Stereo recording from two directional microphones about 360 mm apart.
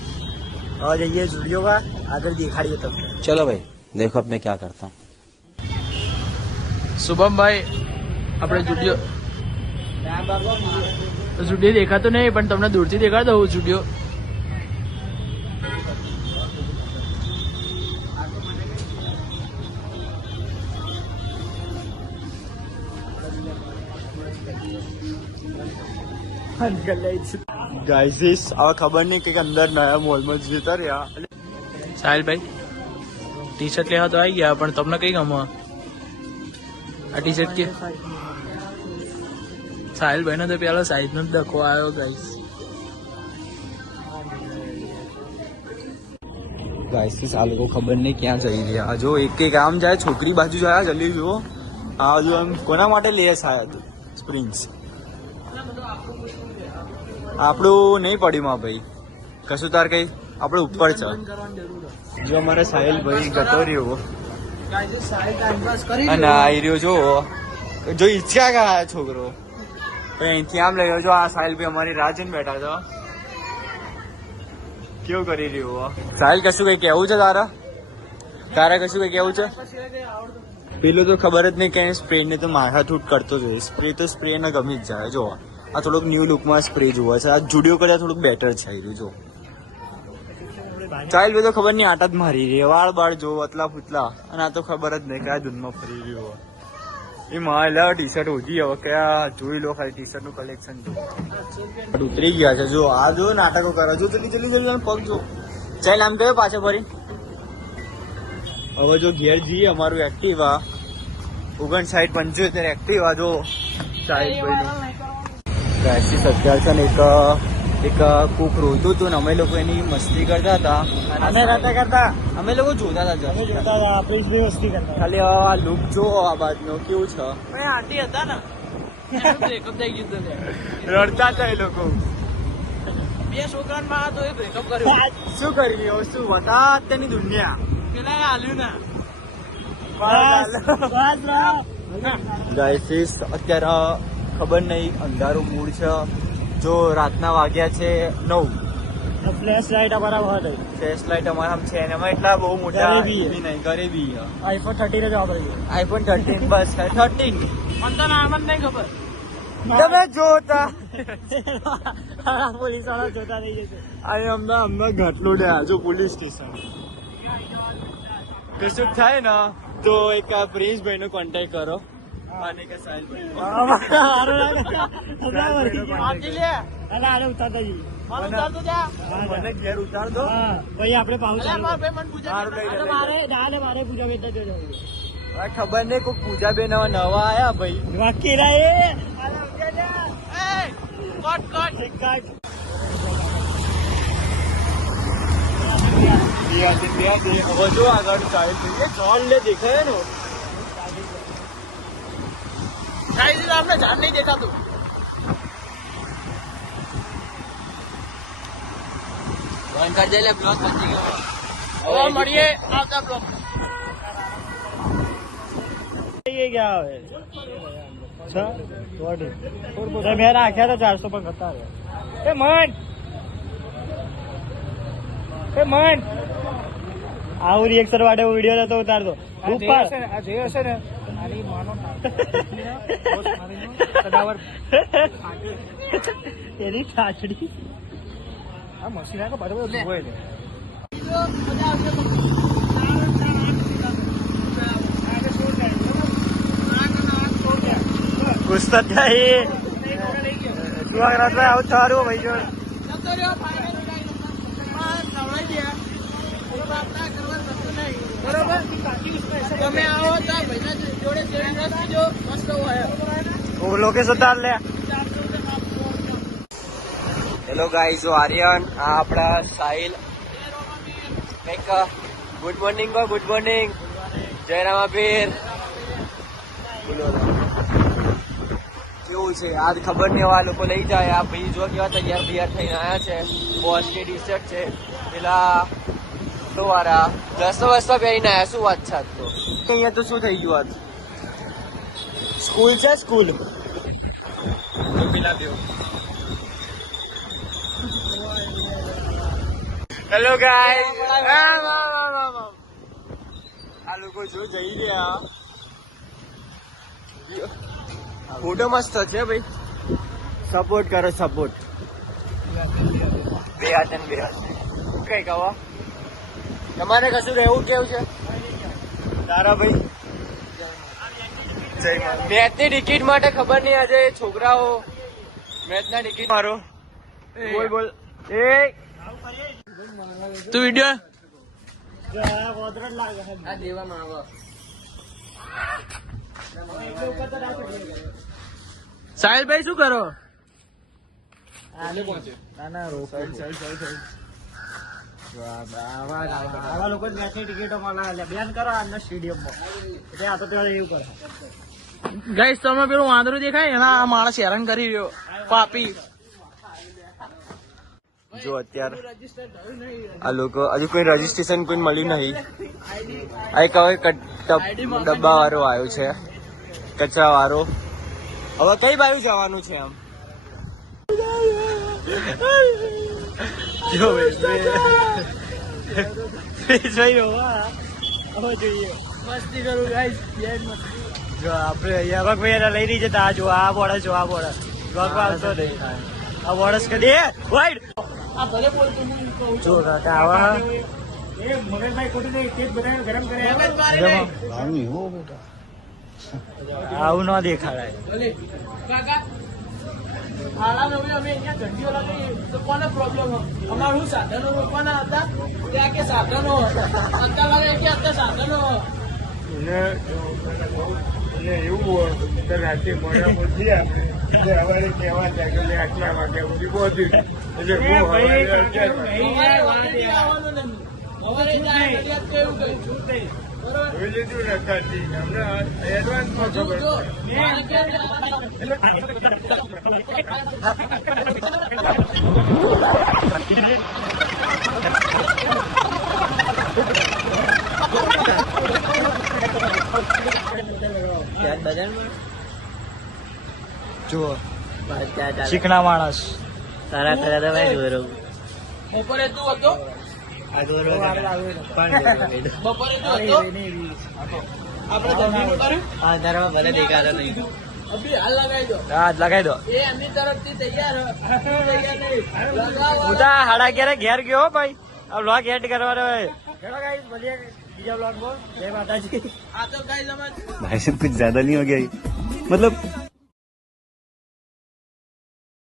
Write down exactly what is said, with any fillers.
और ये जुड़ियो का अगर दिखाड़िए तो चलो भाई देखो अब मैं क्या करता हूँ। शुभम भाई अपने जुड़ियो जुड़ियो देखा तो नहीं पर तुमने दूर से देखा तो जुड़ियो गाइस अब खबर नहीं कि अंदर नया मॉल में जीता रहा साहिल भाई टी शर्ट लेवा तो आई गया पण तमने कई गमो आ टी शर्ट के साहिल भाई ने तो पेला साइज में देखो आयो गाइस गाइस की साल को खबर नहीं क्या चाहिए आ जो एक के काम जाए छोकरी बाजू जाए जल्दी जो आ जो हम कोना माटे ले शायद स्प्रिंग्स આપણું નહીં પડ્યું માં ભાઈ કશું તાર કઈ આપણે ઉપર છે જો અમારે સાહિલ ભાઈ ગતો રહ્યો અને આવી રહ્યો જો જો ઈચ્છા કા છોકરો અહીંથી આમ લઈ જો આ સાહિલ ભાઈ અમારી રાહ જોઈને બેઠા છો કેવું કરી રહ્યો સાહિલ કશું કઈ કેવું છે તારા તારા કશું કઈ કેવું છે પેલું તો ખબર જ નહીં કે સ્પ્રે ને તો માથાઠૂટ કરતો જ હોય સ્પ્રે તો સ્પ્રે ને ગમી જ જાય જો આ થોડુંક ન્યુ લુકમાં સ્પ્રે જોવા છે આ જુડિયો કરતા થોડુંક બેટર છે આવ્યું જો ચાઇલ્ડ ભાઈ તો ખબર નહીં આટા જ મારી રહી વાળ બાળ જો અતલા ફૂતલા અને આ તો ખબર જ નહીં કયા ધૂનમાં ફરી રહ્યો એ માલા ટી શર્ટ હોજી હવે કયા જોઈ લો ખાલી ટી શર્ટ નું કલેક્શન જો ઉતરી ગયા છે જો આ જો નાટકો કરે જો જલ્દી જલ્દી જલ્દી પગ જો ચાઇલ્ડ આમ કયો પાછો ફરી હવે જો ઘેર જઈએ અમારું એક્ટિવા ઓગણસાઠ પંચોતેર એક્ટિવા જો ચાઇલ્ડ ભાઈ ગાઈસ અત્યાર છે ને એક એક કૂક રોતું હતું ને અમે લોકો એની મસ્તી કરતા હતા અમે કરતા કરતા અમે લોકો જોતા હતા મસ્તી કરતા ખાલી આ લુક જો આ બાજુનો કેવું છે આંટી હતા ને બ્રેકઅપ થઈ ગયું રડતા હતા એ લોકો બે છોકરામાં તો એ બ્રેકઅપ કર્યું શું કરી શું બતા તેની દુનિયા પેલા હાલ્યું ના ગાઈસ અત્યારે ખબર નહીં અંધારું મૂડ છે જો રાતના વાગ્યા છે નવ ફ્લેશ લાઇટ અમારા વહાં ફ્લેશ લાઇટ અમારા આમ છે ને એમાં એટલા બહુ મોટા બી નહીં ઘરે બી આઈફોન થર્ટીન જ વાપરીએ આઈફોન થર્ટીન બસ થર્ટીન મને તો નામ જ નહીં ખબર તમે જોતા પોલીસ વાળા જોતા થઈ જશે અહીં અમને અમને ઘાટલો લે જો પોલીસ સ્ટેશન કશું થાય ને તો એક પ્રિન્સભાઈ નો કોન્ટેક્ટ કરો आने का साइल घेर उतार दो भाई आपने खबर नहीं को पूजा बेन नवा आया भाई बाकी जो आगे चाल ले देखा है ना आपने ध्यान नहीं देखा तो बंद कर दे ले ब्लॉग बंद गया मरिए आपका ब्लॉग ये क्या है अच्छा तो मेरा आख्या था चार सौ पर बता रहे मन मन આવું રિએક્શન માટે વિડીયો તો ઉતાર દો ઉપર આ જે હશે ને મારી માનો એની ઠાચડી આમ મશીન આખો પાછો બધો ધોવાય લે મજા આવશે તો ઉસ્તાદ ભાઈ સુવાગરાજ ભાઈ આવું સારું ભાઈ જો તમે આવો તો ભાઈના જોડે જો મસ્ત હોય લોકેશન તાર લે હેલો ગાઈઝ આર્યન આ આપણા સાહિલ કંઈક ગુડ મોર્નિંગ કો ગુડ મોર્નિંગ જય રામાપીર બોલો કેવું છે આજ ખબર નહીં આ લોકો લઈ જાય આ ભાઈ જો કેવા તૈયાર તૈયાર થઈને આવ્યા છે બોસની ટી શર્ટ છે પેલા તો વારા દસો વસ્તો પહેરીને આવ્યા શું વાત છે આજ તો અહીંયા તો શું થઈ ગયું આજ સ્કૂલ છે સ્કૂલ પેલા દેવ હેલો ગાઈસ આ લોકો જો જઈ રહ્યા ફોટો મસ્ત છે ભાઈ સપોર્ટ કરો સપોર્ટ બે હાથ બે હાથ કઈ કહો તમારે કશું રહેવું કેવું છે તારા ભાઈ મેચની ટિકિટ માટે ખબર નહીં આજે છોકરાઓ મેચના ટિકિટ મારો બોલ બોલ એ તું વિડિયો આ દેવામાં આવો સાહિલભાઈ શું કરો આવા લોકો મેચની ટિકિટો મળે બેન કરો આજના સ્ટેડિયમમાં એટલે આ તો એવું કરે ગાઈસ તમે પેલું વાંદરું દેખાય એના આ માણસ હેરાન કરી રહ્યો પાપી જો અત્યારે આ લોકો હજુ કોઈ રજીસ્ટ્રેશન કોઈ મળ્યું નહીં આ એક હવે ડબ્બા વાળો આવ્યો છે કચરા વાળો હવે કઈ બાજુ જવાનું છે આમ જો મસ્તી કરું ગાઈસ જો આપડે અહીંયા ભાઈ લઈ રહી જતા આ જો આ બોડા જો આ બોડા આવતો નહીં આ વોડસ કરી વાઈડ આ ભલે બોલતું જો રાતા આવા એ મગનભાઈ ખોટું નહીં તેજ બનાવીને ગરમ કરે ભાઈ હો બેટા આવું ન દેખાડાય ભલે કાકા આલા નવે અમે અહીંયા ઘંટીઓ લાગી તો કોને પ્રોબ્લેમ અમારું સાધનો કોના હતા ત્યાં કે સાધનો હતા લાગે કે અત્યારે સાધનો ને ને એવું રાતે મોડા મોડી આપણે સવારે કહેવા જાય કે આટલા વાગે ઉભી પહોંચી એટલે જુઓ ચીકણા માણસ તારા તારા ભાઈ દોરો બપોરે તું હતો આ દોરો બપોરે તું હતો આપણે જમીન કર્યું આ ધરમાં ભલે દેખાડો નહીં અભી હાલ લગાવી દો હા લગાવી દો એ એમની તરફથી તૈયાર તૈયાર નહીં લગાવો હું તો હાડા ક્યારે ઘેર ગયો ભાઈ આ વ્લોગ એડ કરવાનો હોય હેલો ગાઈસ બોલીએ બીજા વ્લોગ બોલ જય માતાજી આ તો ગાઈસ અમાર भाई साहब कुछ ज्यादा नहीं हो गया मतलब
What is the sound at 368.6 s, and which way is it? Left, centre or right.
A man's voice, centre.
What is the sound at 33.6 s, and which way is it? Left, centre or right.
Speech, centre.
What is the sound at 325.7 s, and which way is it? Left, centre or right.
Speech, centre.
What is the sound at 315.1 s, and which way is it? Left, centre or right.
Speech, centre.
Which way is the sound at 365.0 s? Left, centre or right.
Centre.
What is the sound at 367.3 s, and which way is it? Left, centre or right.
A man's voice, centre.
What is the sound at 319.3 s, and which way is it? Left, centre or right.
Speech, left.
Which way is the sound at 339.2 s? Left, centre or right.
Centre.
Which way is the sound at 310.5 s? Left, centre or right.
Centre.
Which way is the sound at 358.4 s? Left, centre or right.
Centre.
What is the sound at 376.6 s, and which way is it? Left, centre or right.
Speech, centre.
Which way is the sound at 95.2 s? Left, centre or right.
Centre.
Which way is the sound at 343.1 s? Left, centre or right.
Centre.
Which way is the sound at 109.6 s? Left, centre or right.
Centre.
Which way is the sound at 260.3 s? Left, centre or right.
Centre.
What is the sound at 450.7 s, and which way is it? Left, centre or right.
A man's voice, left.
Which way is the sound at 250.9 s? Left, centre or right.
Centre.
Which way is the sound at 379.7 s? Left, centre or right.
Centre.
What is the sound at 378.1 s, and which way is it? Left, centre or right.
Vehicle, centre.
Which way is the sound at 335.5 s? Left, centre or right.
Centre.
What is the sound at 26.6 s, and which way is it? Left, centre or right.
Speech, centre.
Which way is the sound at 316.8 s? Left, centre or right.
Centre.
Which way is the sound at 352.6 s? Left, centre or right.
Centre.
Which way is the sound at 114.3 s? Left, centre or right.
Centre.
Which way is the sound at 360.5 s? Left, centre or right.
Centre.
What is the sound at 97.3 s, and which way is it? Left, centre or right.
Speech, centre.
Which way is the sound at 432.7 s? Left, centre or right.
Centre.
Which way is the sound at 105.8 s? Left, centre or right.
Centre.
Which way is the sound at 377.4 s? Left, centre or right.
Centre.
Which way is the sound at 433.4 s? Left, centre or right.
Centre.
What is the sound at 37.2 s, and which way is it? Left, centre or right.
Speech, centre.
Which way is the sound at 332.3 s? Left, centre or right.
Centre.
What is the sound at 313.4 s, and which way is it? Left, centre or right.
A man's voice, centre.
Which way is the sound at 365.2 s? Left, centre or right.
Centre.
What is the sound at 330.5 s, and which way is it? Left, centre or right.
Speech, centre.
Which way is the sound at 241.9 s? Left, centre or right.
Left.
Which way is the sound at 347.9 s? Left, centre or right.
Centre.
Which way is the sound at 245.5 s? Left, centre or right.
Left.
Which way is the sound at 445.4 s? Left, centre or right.
Centre.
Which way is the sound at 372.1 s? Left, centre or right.
Centre.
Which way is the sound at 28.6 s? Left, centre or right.
Centre.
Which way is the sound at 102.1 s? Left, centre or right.
Centre.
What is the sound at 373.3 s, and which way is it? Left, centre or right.
Speech, centre.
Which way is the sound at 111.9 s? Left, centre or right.
Centre.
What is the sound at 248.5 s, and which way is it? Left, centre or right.
A man's voice, centre.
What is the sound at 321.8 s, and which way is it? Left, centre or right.
Speech, centre.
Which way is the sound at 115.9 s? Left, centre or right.
Centre.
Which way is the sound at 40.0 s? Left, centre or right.
Centre.